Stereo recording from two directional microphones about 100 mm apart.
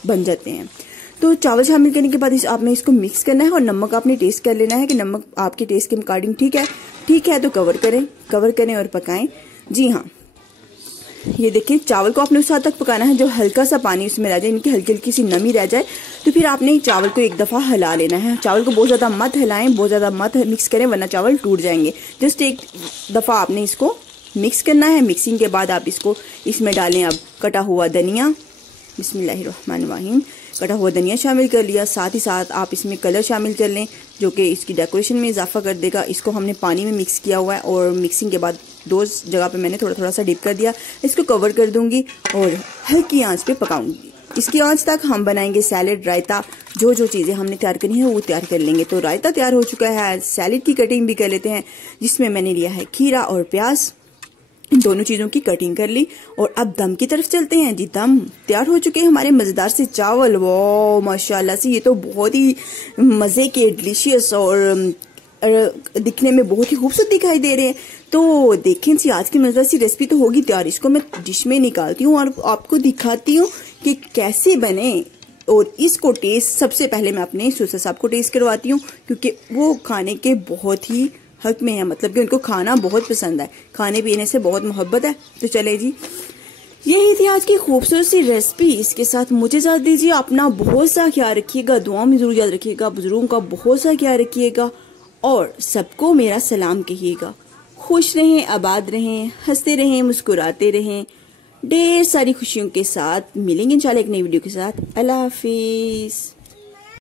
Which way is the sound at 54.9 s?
25° left (ahead or behind).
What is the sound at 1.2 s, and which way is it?
Speech, 20° left (ahead or behind).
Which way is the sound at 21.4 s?
30° left (ahead or behind).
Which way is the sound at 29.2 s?
35° left (ahead or behind).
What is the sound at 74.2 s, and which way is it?
A woman's voice, 45° left (ahead or behind).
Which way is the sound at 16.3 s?
20° left (ahead or behind).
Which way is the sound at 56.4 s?
25° left (ahead or behind).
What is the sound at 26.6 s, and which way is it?
Speech, 25° left (ahead or behind).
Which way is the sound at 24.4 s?
25° left (ahead or behind).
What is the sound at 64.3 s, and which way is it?
A woman's voice, 30° left (ahead or behind).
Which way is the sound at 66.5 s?
40° left (ahead or behind).